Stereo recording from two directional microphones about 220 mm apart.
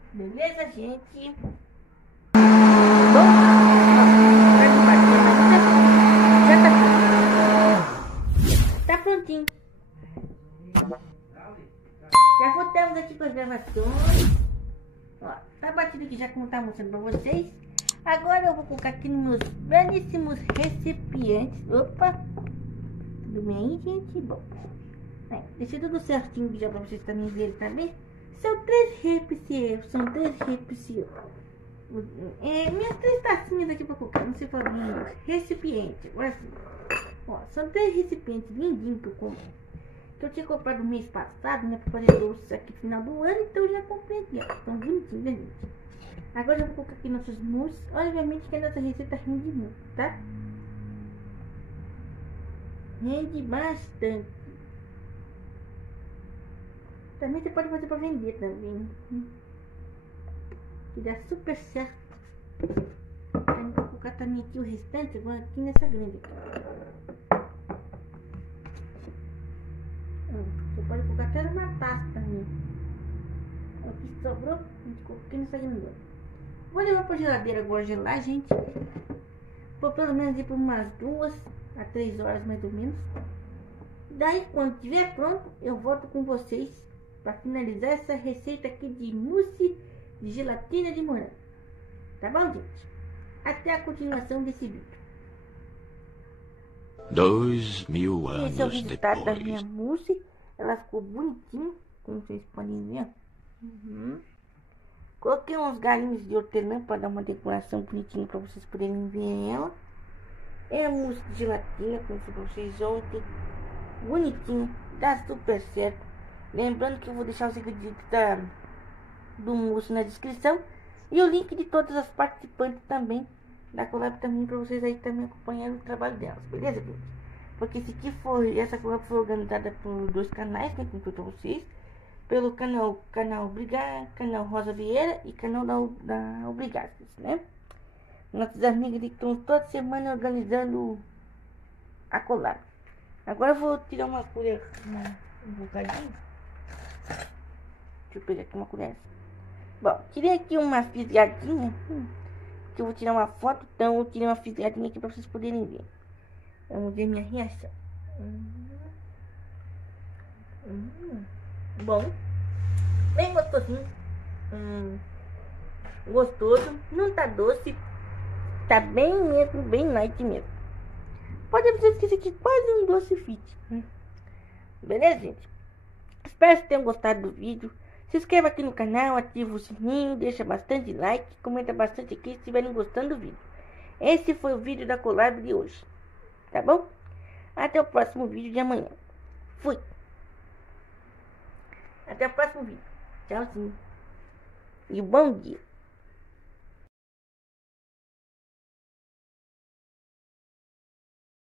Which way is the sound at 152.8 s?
Centre (ahead or behind).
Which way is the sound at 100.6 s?
15° right (ahead or behind).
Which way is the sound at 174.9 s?
Centre (ahead or behind).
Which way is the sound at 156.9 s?
45° right (ahead or behind).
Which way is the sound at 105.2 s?
15° right (ahead or behind).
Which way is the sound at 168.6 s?
10° right (ahead or behind).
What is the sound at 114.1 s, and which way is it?
A woman's voice, 15° right (ahead or behind).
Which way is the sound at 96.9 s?
Centre (ahead or behind).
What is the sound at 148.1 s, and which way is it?
Speech, 5° left (ahead or behind).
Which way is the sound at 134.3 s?
20° right (ahead or behind).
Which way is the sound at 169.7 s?
Centre (ahead or behind).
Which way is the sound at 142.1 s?
15° right (ahead or behind).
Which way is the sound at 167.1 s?
10° right (ahead or behind).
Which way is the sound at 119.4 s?
20° right (ahead or behind).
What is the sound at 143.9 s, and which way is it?
Speech, 30° left (ahead or behind).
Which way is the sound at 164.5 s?
10° right (ahead or behind).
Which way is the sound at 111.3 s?
20° right (ahead or behind).